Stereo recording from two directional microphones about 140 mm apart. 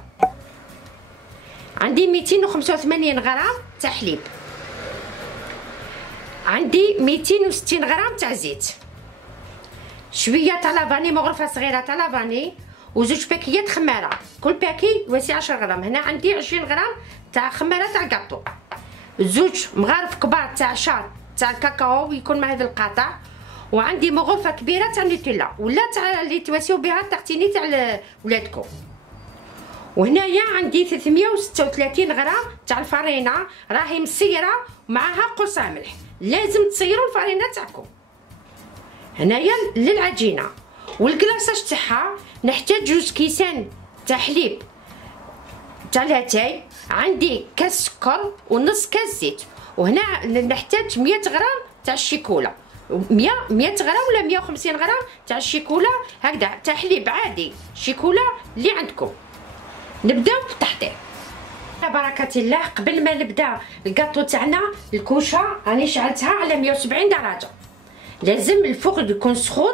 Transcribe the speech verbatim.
عندي مئتين وخمسة وثمانين غرام تاع حليب، عندي مئتين وستين غرام تاع زيت، شويه تاع لافاني مغرفه صغيره تاع لافاني، وزوج باكيات خماره، كل باكي يواسي عشرة غرام. هنا عندي عشرين غرام تاع خماره تاع كاطو، زوج مغارف كبار تاع شاط تاع الكاكاو يكون مع هذا القطع، وعندي مغرفه كبيره تاع نوتيلا ولا تاع اللي تواسيو بها تحتيني تاع ولادكم. وهنايا عندي ثلاثمية وستة وثلاثين غرام تاع الفرينه راهي مسيره ومعها قرصه ملح، لازم تصيروا الفرينه تاعكم. هنايا للعجينه والكلاصاج تاعها نحتاج جوج كيسان تاع حليب تاع لاتاي، عندي كاس سكر ونص كاس زيت، وهنا نحتاج مية غرام تاع الشيكولا، مية مية غرام ولا مية وخمسين غرام تاع الشيكولا هكذا تاع حليب عادي، شيكولا اللي عندكم. نبداو بالتحضير على بركه الله. قبل ما نبدا الكاطو تاعنا الكوشه راني شعلتها على مية وسبعين درجه، لازم الفوق يكون سخون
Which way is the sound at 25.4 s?
40° right (ahead or behind).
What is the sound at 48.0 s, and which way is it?
A woman's voice, 40° right (ahead or behind).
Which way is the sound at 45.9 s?
40° right (ahead or behind).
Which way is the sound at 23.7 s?
45° right (ahead or behind).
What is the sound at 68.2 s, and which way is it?
A woman's voice, 30° right (ahead or behind).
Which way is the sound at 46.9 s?
45° right (ahead or behind).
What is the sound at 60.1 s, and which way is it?
A woman's voice, 35° right (ahead or behind).